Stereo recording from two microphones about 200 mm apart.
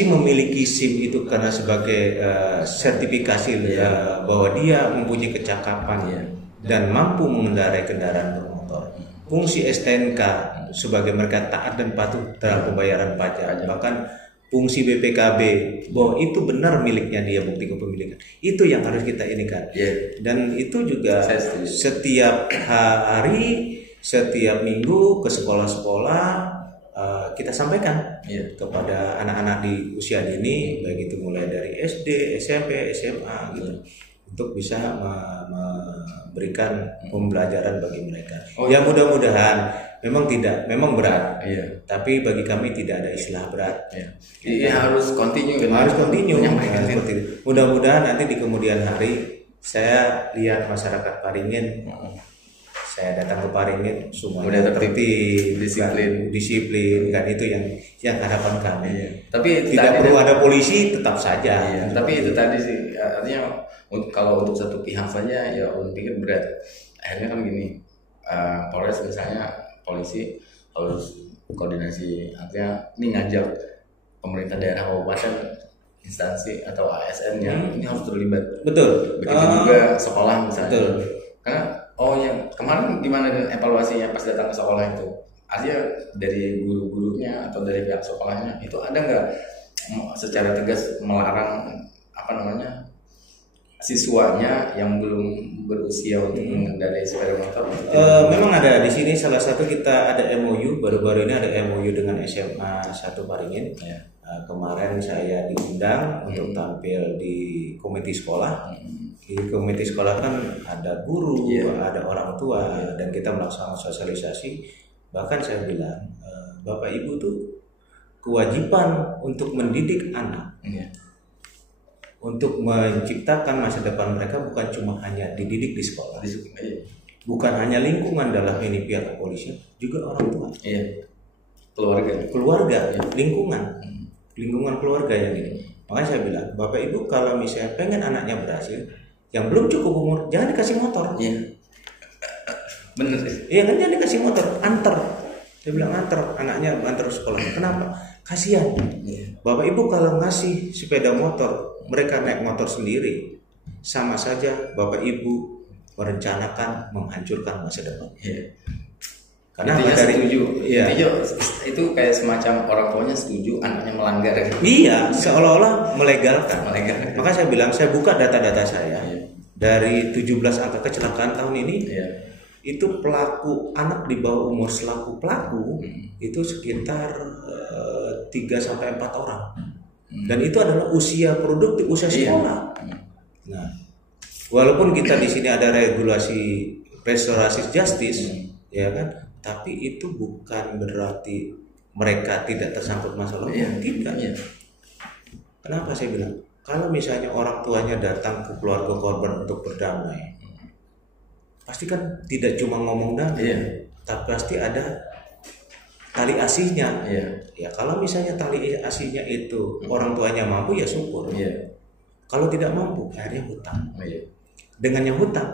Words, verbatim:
memiliki SIM itu karena sebagai uh, sertifikasi yeah. uh, bahwa dia mempunyai kecakapan yeah. dan mampu mengendarai kendaraan bermotor. Fungsi S T N K sebagai mereka taat dan patuh terhadap pembayaran pajak, bahkan fungsi B P K B bahwa itu benar miliknya dia, bukti kepemilikan, itu yang harus kita inikan. Yeah. Dan itu juga setiap hari, setiap minggu ke sekolah-sekolah Uh, kita sampaikan yeah. kepada anak-anak di usia dini, baik itu mulai dari S D, S M P, S M A gitu, untuk bisa memberikan pembelajaran bagi mereka. Oh, ya mudah-mudahan memang tidak, memang berat, yeah. tapi bagi kami tidak ada istilah berat. Yeah. Jadi harus continue, harus continue. Mudah-mudahan nanti di kemudian hari saya lihat masyarakat Paringin. Mm-hmm. Saya datang ke Paringin semuanya tertib, disiplin, disiplin kan, itu yang yang harapan kami. Iya. Tapi tidak perlu ada polisi, tetap saja. Iya. Tapi itu tadi sih, artinya kalau untuk satu pihak saja ya orang pikir berat. Akhirnya kan gini, uh, Polres misalnya polisi harus koordinasi, artinya ini ngajak pemerintah daerah kabupaten, instansi atau A S N-nya hmm. ini harus terlibat. Betul. Begitu uh, juga sekolah misalnya. Betul. Karena oh yang kemarin gimana evaluasinya pas datang ke sekolah itu? Artinya dari guru-gurunya atau dari pihak sekolahnya itu ada nggak secara tegas melarang apa namanya siswanya yang belum berusia untuk mengendarai sepeda motor? Uh, memang ada di sini salah satu kita ada M O U, baru-baru ini ada M O U dengan S M A satu Paringin. Ya. Uh, kemarin saya diundang hmm. untuk tampil di komite sekolah. Hmm. Di komite sekolah kan ada guru, yeah. ada orang tua, yeah. dan kita melaksanakan sosialisasi. Bahkan saya bilang, e, Bapak Ibu tuh kewajiban untuk mendidik anak, yeah. untuk menciptakan masa depan mereka bukan cuma hanya dididik di sekolah, yeah. bukan hanya lingkungan dalam ini pihak kepolisian, juga orang tua, yeah. keluarga, keluarga, yeah. lingkungan, mm. lingkungan keluarga yang ini. Makanya saya bilang, Bapak Ibu kalau misalnya pengen anaknya berhasil, yang belum cukup umur jangan dikasih motor. Iya. Bener. Iya kan, jangan dikasih motor, antar. Dia bilang antar anaknya, antar sekolah. Kenapa? Kasihan. Iya. Bapak Ibu kalau ngasih sepeda motor, mereka naik motor sendiri, sama saja Bapak Ibu merencanakan menghancurkan masa depan. Iya. Karena dari setuju, iya. itu kayak semacam orang tuanya setuju, anaknya melanggar. Iya, seolah-olah melegalkan. melegalkan. Maka saya bilang, saya buka data-data saya iya. dari tujuh belas angka kecelakaan tahun ini, iya. itu pelaku anak di bawah umur selaku pelaku hmm. itu sekitar uh, tiga sampai empat orang, hmm. dan itu adalah usia produktif, usia sekolah. Iya. Nah, walaupun kita di sini ada regulasi restoratif justice, hmm. ya kan. Tapi itu bukan berarti mereka tidak tersangkut masalah hukum, ya, tidak. Ya. Kenapa saya bilang? Kalau misalnya orang tuanya datang ke keluarga korban untuk berdamai, pasti kan tidak cuma ngomong damai, ya. tapi pasti ada tali asihnya. Ya. ya kalau misalnya tali asihnya itu hmm. orang tuanya mampu ya syukur. Ya. Kalau tidak mampu, akhirnya hutang. Ya. Dengannya hutang.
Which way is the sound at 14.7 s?
60° right (ahead or behind).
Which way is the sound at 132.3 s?
60° right (ahead or behind).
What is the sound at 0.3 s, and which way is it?
Speech, 60° right (ahead or behind).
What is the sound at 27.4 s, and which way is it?
A man's voice, 60° right (ahead or behind).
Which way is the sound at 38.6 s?
60° right (ahead or behind).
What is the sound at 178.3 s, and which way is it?
A man's voice, 60° right (ahead or behind).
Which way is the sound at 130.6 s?
55° left (ahead or behind).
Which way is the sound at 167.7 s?
60° right (ahead or behind).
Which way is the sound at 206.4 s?
60° right (ahead or behind).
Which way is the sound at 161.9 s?
50° left (ahead or behind).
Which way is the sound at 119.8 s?
60° right (ahead or behind).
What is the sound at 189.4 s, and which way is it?
A man's voice, 60° right (ahead or behind).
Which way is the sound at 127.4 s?
55° right (ahead or behind).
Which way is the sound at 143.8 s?
60° right (ahead or behind).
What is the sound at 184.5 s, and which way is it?
A man's voice, 60° right (ahead or behind).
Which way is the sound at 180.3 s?
60° right (ahead or behind).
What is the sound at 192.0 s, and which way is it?
A man's voice, 60° right (ahead or behind).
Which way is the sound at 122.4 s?
60° right (ahead or behind).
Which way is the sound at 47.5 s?
60° right (ahead or behind).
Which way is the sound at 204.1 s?
60° right (ahead or behind).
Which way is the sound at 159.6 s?
60° right (ahead or behind).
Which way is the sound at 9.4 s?
65° right (ahead or behind).